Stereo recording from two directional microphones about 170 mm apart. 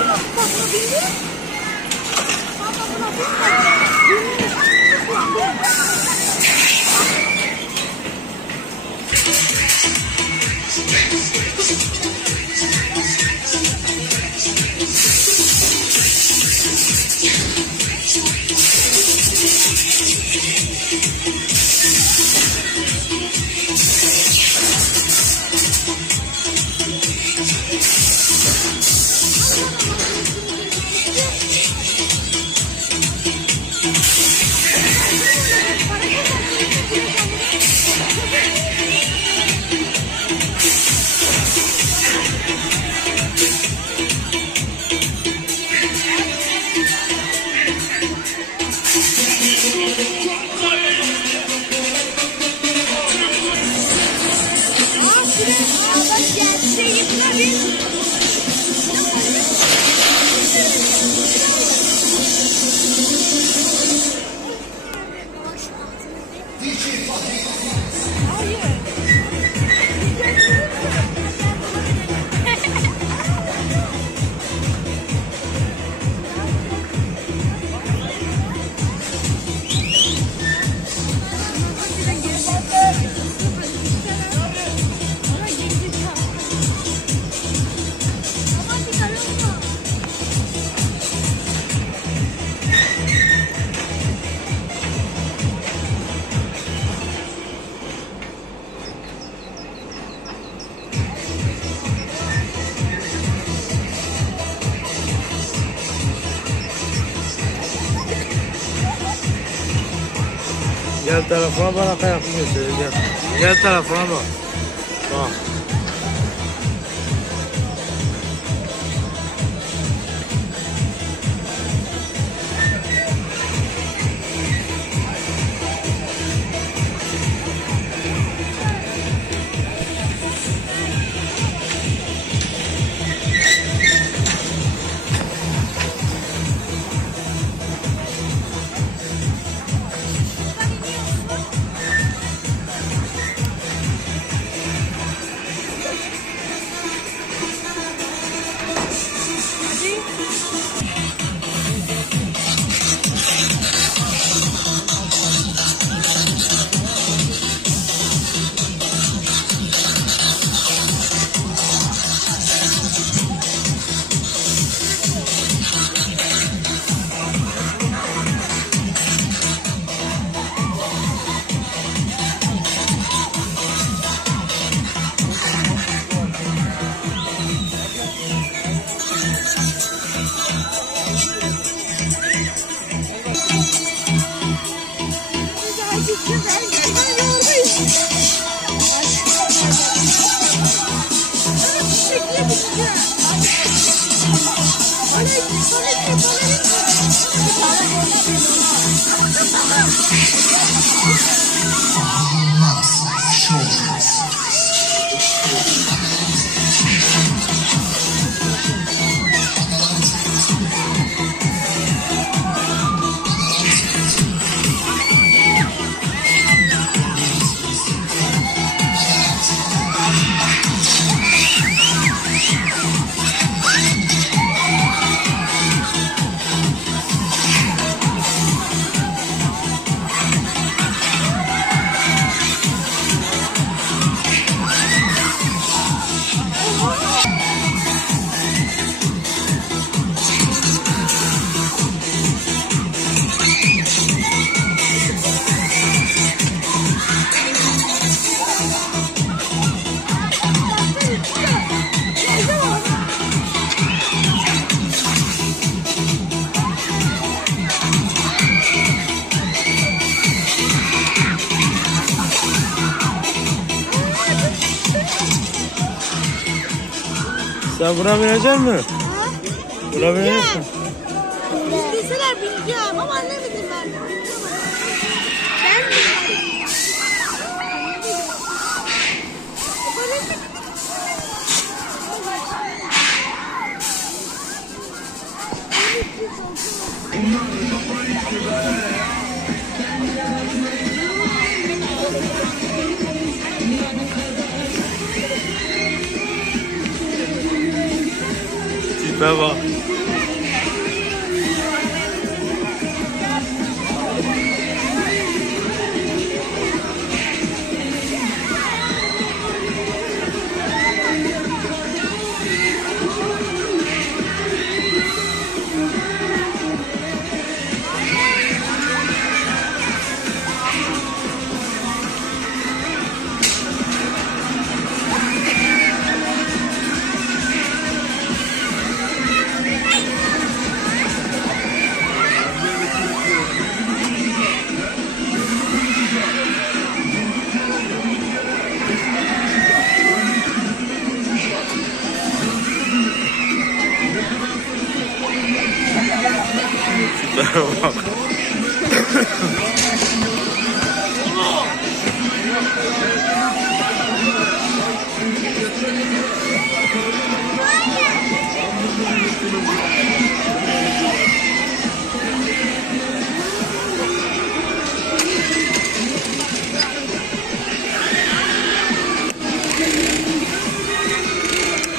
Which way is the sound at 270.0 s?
5° left (ahead or behind).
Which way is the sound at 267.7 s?
15° left (ahead or behind).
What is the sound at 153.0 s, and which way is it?
Music, 40° right (ahead or behind).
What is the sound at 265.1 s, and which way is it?
Music, 5° right (ahead or behind).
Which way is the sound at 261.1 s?
Centre (ahead or behind).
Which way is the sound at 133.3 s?
90° left.